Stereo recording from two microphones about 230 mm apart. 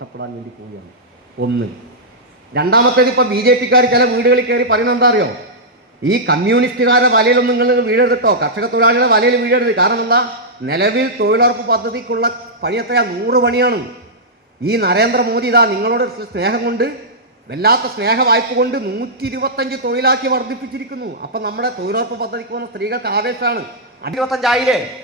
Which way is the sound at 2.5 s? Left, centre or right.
Right.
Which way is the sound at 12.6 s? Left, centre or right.
Right.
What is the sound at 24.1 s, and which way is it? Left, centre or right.
A man's voice, centre.